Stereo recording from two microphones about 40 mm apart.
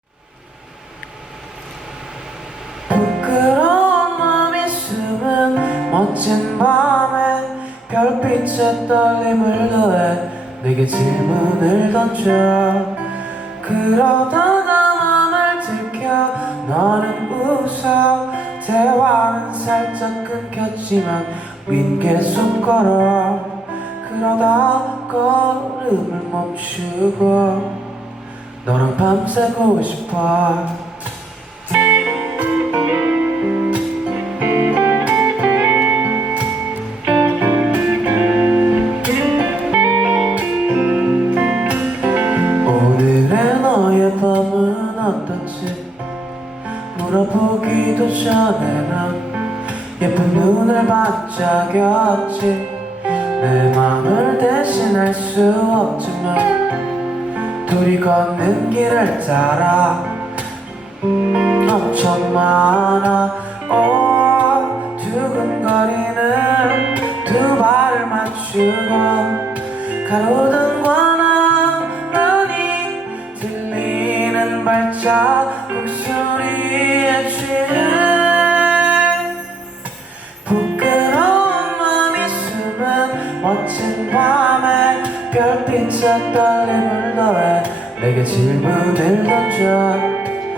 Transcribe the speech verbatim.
부끄러운 맘이 숨은 멋진 밤에 별빛의 떨림을 더해 내게 질문을 던져 그러다 맘을 들켜 너는 웃어 대화는 살짝 끊겼지만 우린 계속 걸어 그러다 걸음을 멈추고 너랑 밤새고 싶어 오늘의 너의 밤은 어떤지 물어보기도 전에 난 예쁜 눈을 반짝였지 내 맘을 대신할 수 없지만 둘이 걷는 길을 따라 엄청 많아 오 두근거리는 두 발을 맞추고 가로등과 나란히 들리는 발자국 소리에 취해 부끄러운 맘이 숨은 멋진 밤에 별빛의 떨림을 더해 내게 질문을 던져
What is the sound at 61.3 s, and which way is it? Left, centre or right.
Music, right.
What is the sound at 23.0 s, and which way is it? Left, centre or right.
Music, right.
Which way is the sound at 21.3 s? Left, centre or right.
Right.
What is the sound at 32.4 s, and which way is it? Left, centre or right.
Music, right.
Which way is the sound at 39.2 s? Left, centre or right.
Right.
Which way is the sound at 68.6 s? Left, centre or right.
Right.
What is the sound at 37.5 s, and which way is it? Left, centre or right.
Music, right.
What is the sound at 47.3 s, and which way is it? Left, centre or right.
Music, right.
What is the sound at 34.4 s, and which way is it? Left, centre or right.
Music, right.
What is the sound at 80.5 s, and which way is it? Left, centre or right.
Music, right.